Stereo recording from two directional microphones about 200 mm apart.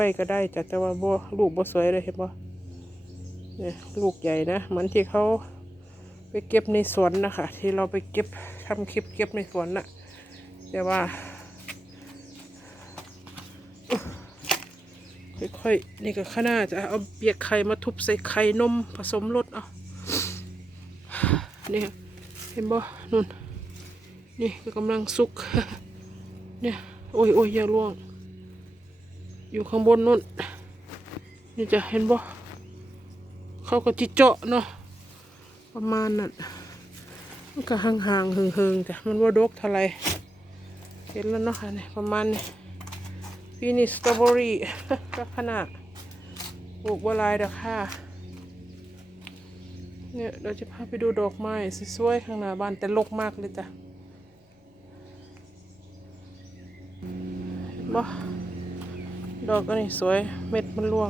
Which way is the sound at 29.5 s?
5° right (ahead or behind).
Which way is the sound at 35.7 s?
15° left (ahead or behind).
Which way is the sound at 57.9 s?
5° left (ahead or behind).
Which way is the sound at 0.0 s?
10° left (ahead or behind).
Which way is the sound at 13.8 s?
10° left (ahead or behind).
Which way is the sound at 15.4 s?
5° left (ahead or behind).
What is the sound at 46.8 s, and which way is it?
Speech, 5° right (ahead or behind).